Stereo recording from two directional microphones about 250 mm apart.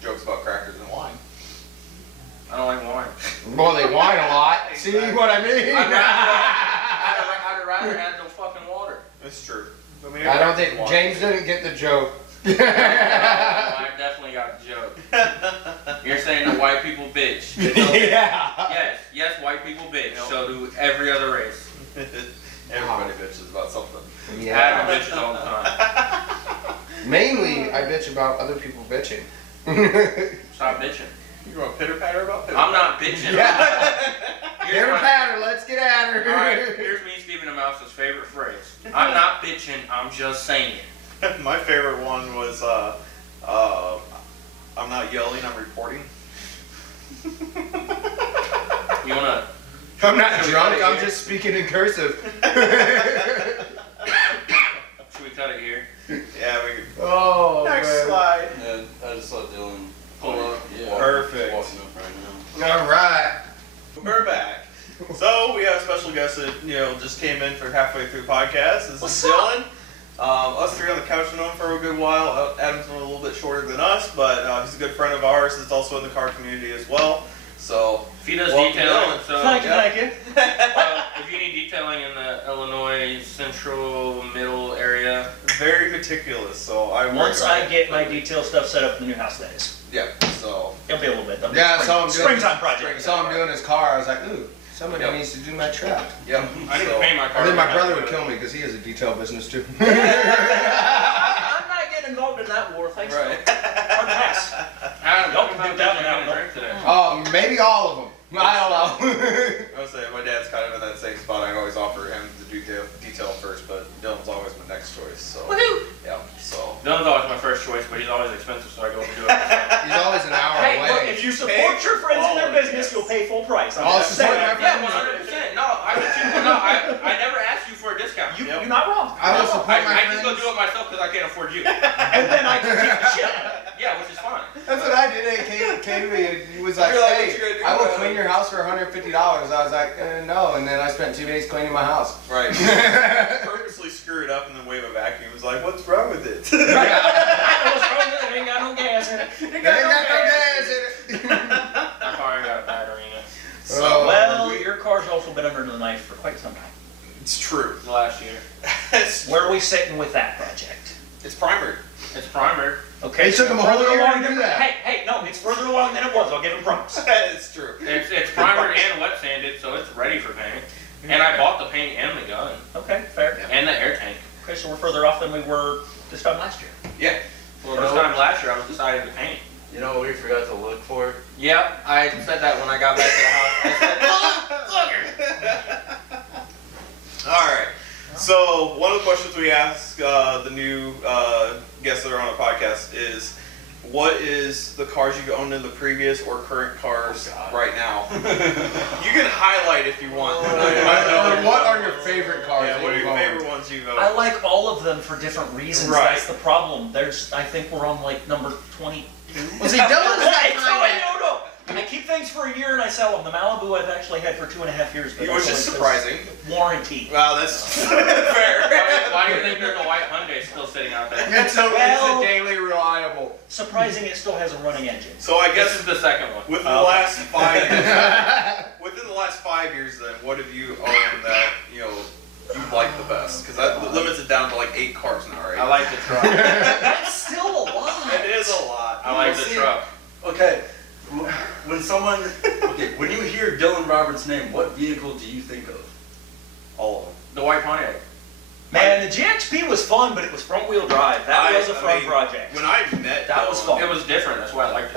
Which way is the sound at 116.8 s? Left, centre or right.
Centre.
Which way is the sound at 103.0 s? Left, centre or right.
Centre.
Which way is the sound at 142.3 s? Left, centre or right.
Centre.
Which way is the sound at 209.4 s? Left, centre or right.
Centre.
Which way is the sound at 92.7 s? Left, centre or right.
Centre.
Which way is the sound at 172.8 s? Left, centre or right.
Centre.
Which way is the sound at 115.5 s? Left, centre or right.
Centre.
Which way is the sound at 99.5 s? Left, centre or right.
Centre.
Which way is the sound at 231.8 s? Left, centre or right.
Centre.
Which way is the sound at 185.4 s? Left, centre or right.
Centre.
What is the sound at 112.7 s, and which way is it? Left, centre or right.
Music, centre.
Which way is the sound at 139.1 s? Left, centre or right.
Centre.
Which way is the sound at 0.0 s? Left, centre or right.
Centre.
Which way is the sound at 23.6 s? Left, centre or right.
Right.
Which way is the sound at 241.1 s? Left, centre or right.
Centre.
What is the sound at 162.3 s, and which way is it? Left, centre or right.
Speech, centre.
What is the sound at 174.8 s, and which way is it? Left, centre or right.
Speech, centre.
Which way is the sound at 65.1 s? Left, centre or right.
Centre.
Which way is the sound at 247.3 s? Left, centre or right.
Centre.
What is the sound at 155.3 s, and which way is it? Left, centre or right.
A man's voice, centre.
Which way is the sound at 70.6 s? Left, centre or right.
Centre.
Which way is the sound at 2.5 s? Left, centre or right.
Centre.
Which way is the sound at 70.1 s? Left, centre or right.
Centre.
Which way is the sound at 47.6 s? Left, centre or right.
Centre.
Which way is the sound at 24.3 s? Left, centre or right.
Centre.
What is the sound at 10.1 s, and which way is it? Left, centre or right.
A man's voice, centre.